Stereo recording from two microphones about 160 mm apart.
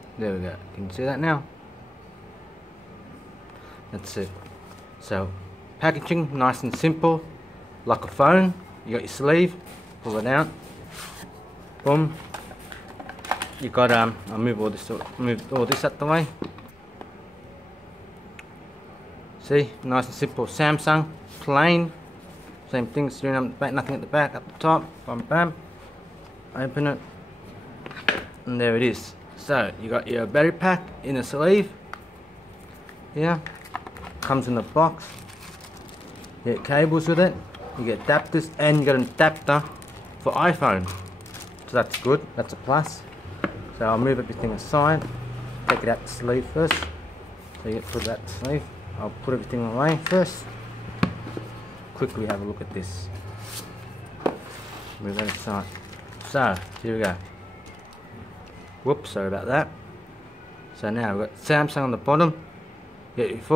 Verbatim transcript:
There we go. Can you see that now? That's it. So packaging, nice and simple, like a phone. You got your sleeve, pull it out, boom. You got um. I'll move all this, move all this out the way. See, nice and simple. Samsung, plain. Same thing. Steering on the back, nothing at the back, up the top. Bam, bam. Open it, and there it is. So you got your battery pack in a sleeve. Yeah, comes in the box. You get cables with it. You get adapters, and you got an adapter for iPhone. So that's good. That's a plus. So I'll move everything aside. Take it out the sleeve first. So you get put that sleeve. I'll put everything away first. Quickly have a look at this. Move that aside. So here we go. Whoops, sorry about that. So now we've got Samsung on the bottom. Get your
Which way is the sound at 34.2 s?
15° left (ahead or behind).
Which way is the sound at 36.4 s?
20° left (ahead or behind).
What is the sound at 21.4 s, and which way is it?
Speech, centre (ahead or behind).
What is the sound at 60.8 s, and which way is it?
Speech, centre (ahead or behind).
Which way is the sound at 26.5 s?
10° left (ahead or behind).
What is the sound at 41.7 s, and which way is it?
Speech, 15° left (ahead or behind).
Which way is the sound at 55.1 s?
25° left (ahead or behind).